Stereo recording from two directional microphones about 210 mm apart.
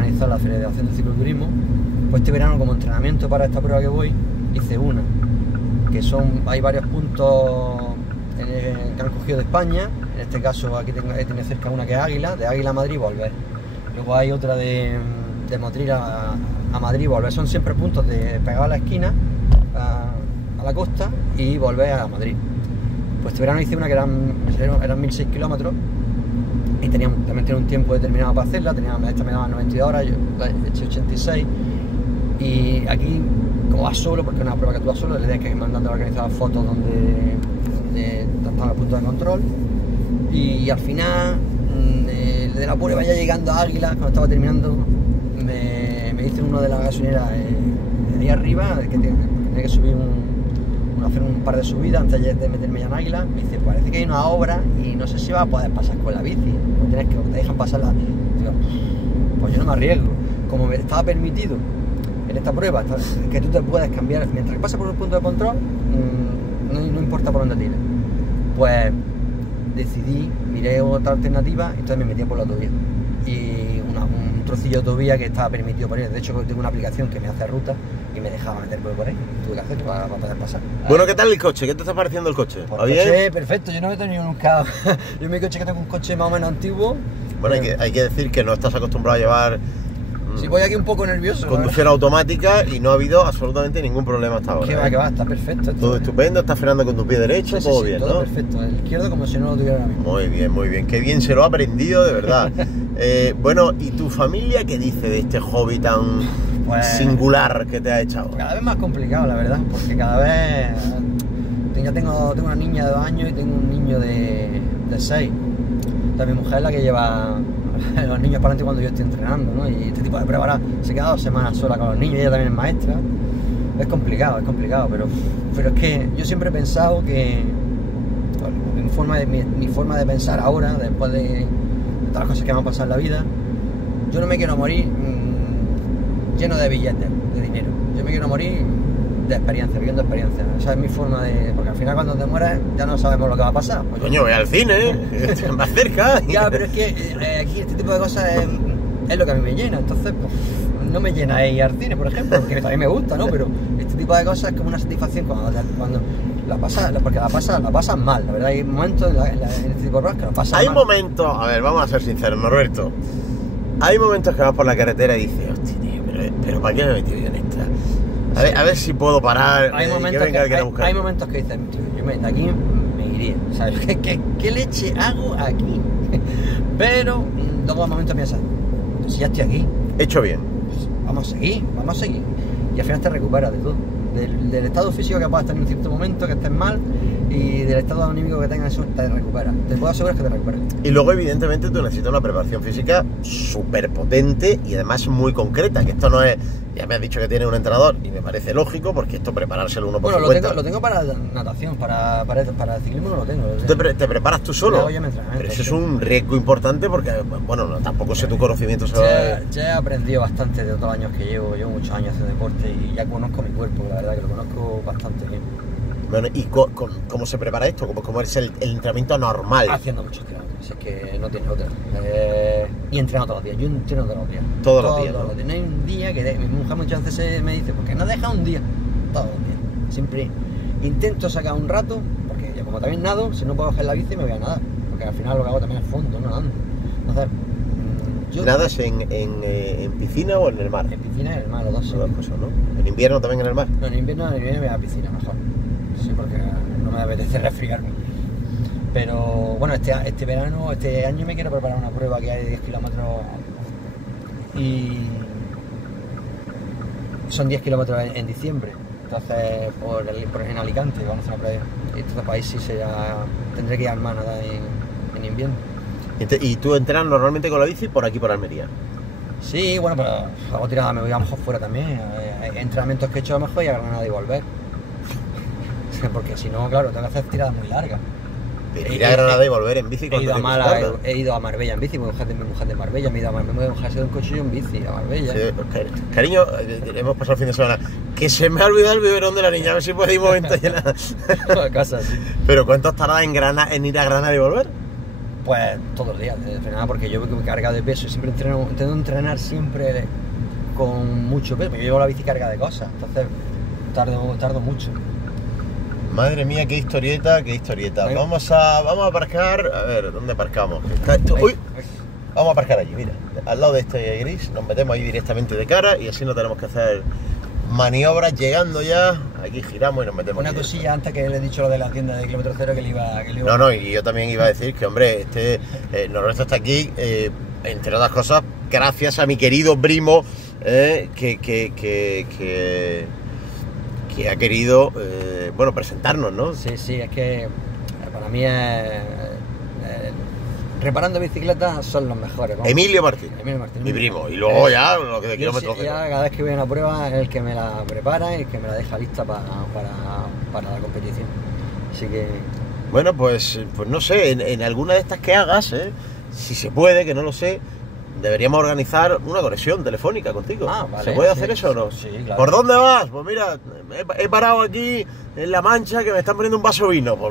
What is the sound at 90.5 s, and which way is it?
A man's voice, 20° right (ahead or behind).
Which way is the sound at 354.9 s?
20° left (ahead or behind).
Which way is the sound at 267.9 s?
20° left (ahead or behind).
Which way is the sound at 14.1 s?
25° right (ahead or behind).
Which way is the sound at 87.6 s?
35° left (ahead or behind).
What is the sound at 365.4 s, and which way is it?
Speech, 30° left (ahead or behind).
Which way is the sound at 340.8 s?
15° right (ahead or behind).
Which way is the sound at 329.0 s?
35° left (ahead or behind).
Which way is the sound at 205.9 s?
30° left (ahead or behind).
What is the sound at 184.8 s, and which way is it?
Speech, 20° right (ahead or behind).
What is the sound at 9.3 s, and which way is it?
Speech, 20° right (ahead or behind).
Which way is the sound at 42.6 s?
20° right (ahead or behind).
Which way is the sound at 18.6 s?
15° right (ahead or behind).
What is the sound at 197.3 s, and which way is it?
Speech, 15° left (ahead or behind).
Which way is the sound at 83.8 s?
25° right (ahead or behind).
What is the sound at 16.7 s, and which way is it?
Speech, 15° right (ahead or behind).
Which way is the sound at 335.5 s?
30° left (ahead or behind).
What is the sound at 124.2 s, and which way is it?
Speech, 20° right (ahead or behind).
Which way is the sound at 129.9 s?
20° right (ahead or behind).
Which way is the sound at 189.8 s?
15° right (ahead or behind).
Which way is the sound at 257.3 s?
20° right (ahead or behind).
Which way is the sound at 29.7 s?
15° right (ahead or behind).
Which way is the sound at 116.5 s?
15° right (ahead or behind).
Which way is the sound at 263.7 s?
15° right (ahead or behind).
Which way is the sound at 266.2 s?
40° left (ahead or behind).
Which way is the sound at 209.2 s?
20° right (ahead or behind).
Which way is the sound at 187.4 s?
15° right (ahead or behind).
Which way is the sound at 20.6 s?
15° right (ahead or behind).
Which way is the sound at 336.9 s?
15° right (ahead or behind).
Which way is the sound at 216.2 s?
15° left (ahead or behind).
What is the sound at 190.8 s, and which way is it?
Speech, 30° left (ahead or behind).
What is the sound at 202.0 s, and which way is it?
Speech, 20° right (ahead or behind).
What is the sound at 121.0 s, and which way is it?
Speech, 15° right (ahead or behind).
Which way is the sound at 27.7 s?
15° right (ahead or behind).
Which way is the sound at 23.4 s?
15° right (ahead or behind).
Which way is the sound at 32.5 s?
15° right (ahead or behind).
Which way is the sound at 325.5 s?
40° left (ahead or behind).